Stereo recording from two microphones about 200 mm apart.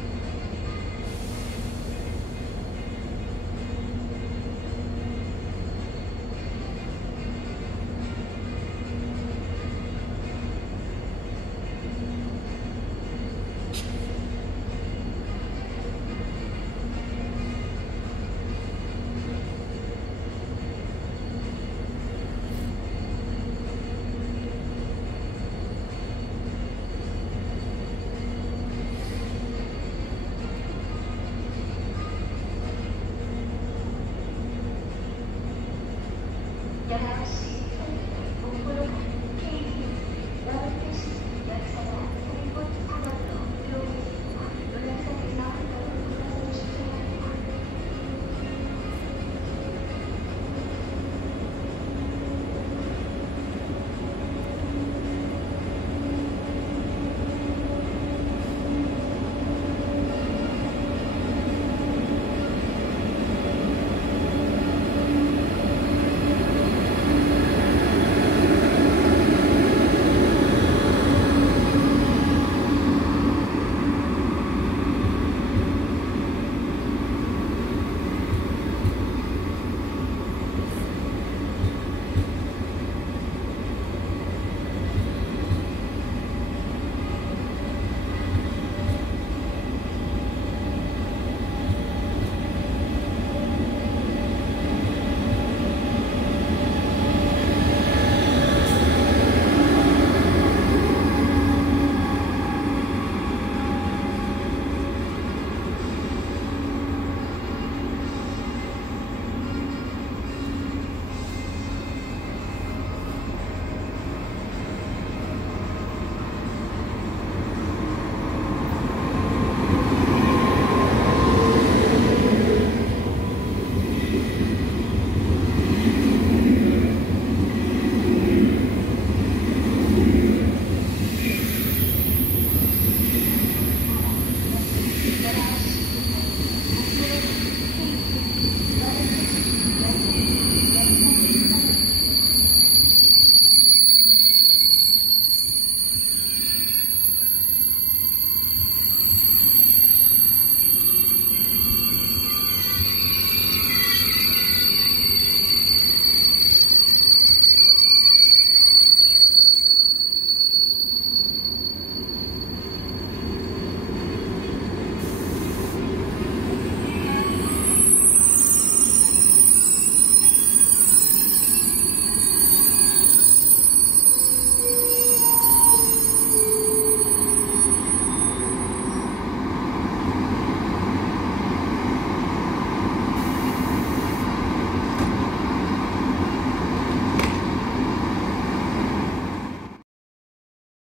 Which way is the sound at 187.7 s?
Centre (ahead or behind).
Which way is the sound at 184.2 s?
Centre (ahead or behind).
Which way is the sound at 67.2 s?
50° right (ahead or behind).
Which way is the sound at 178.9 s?
Centre (ahead or behind).